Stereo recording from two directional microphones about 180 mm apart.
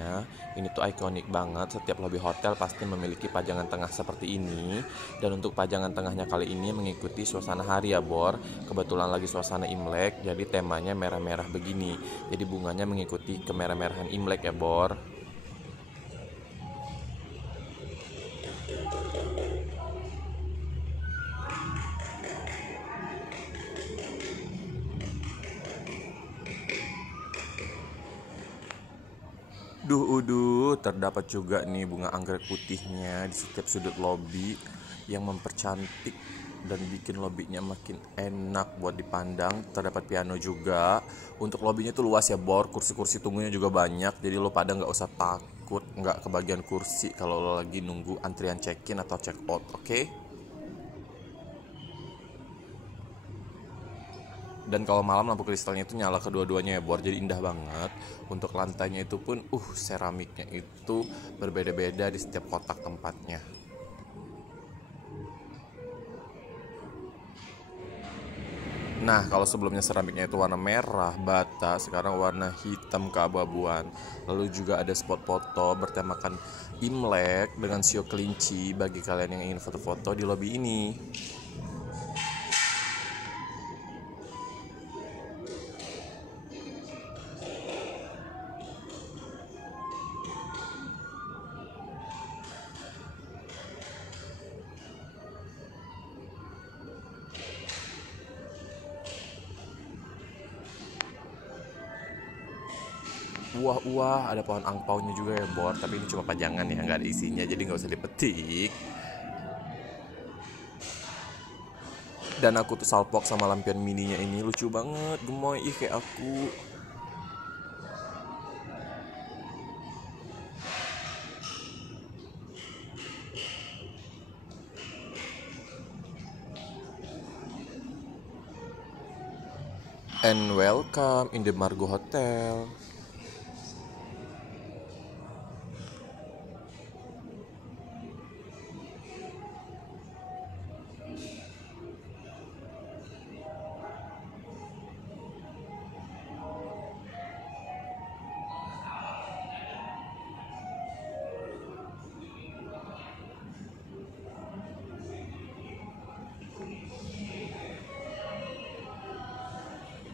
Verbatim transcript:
Ini tuh ikonik banget, setiap lobi hotel pasti memiliki pajangan tengah seperti ini. Dan untuk pajangan tengahnya kali ini mengikuti suasana hari ya Bor. Kebetulan lagi suasana Imlek, jadi temanya merah-merah begini. Jadi bunganya mengikuti kemerah-merahan Imlek ya Bor. Duh, uduh, terdapat juga nih bunga anggrek putihnya di setiap sudut lobi yang mempercantik dan bikin lobinya makin enak buat dipandang. Terdapat piano juga. Untuk lobinya tuh luas ya Bor, kursi-kursi tunggunya juga banyak. Jadi lo pada nggak usah takut nggak kebagian kursi kalau lo lagi nunggu antrian check-in atau check-out, oke? Okay? Dan kalau malam lampu kristalnya itu nyala kedua-duanya ya Bor, jadi indah banget. Untuk lantainya itu pun uh seramiknya itu berbeda-beda di setiap kotak tempatnya. Nah, kalau sebelumnya seramiknya itu warna merah bata, sekarang warna hitam keabu-abuan. Lalu juga ada spot foto bertemakan Imlek dengan sio kelinci bagi kalian yang ingin foto-foto di lobi ini. Wah-wah, ada pohon angpaunya juga ya Bor, tapi ini cuma pajangan ya, nggak ada isinya, jadi nggak usah dipetik. Dan aku tuh salpok sama lampion mininya ini, lucu banget, gemoy, ih kayak aku. And welcome in the Margo Hotel.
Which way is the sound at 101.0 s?
10° left (ahead or behind).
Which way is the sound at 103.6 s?
15° left (ahead or behind).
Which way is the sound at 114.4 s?
10° left (ahead or behind).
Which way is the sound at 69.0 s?
25° left (ahead or behind).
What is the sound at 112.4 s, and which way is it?
Speech, 20° left (ahead or behind).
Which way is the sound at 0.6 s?
5° left (ahead or behind).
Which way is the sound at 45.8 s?
15° left (ahead or behind).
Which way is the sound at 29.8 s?
15° left (ahead or behind).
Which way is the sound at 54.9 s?
20° left (ahead or behind).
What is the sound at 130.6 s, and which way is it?
Speech, 25° left (ahead or behind).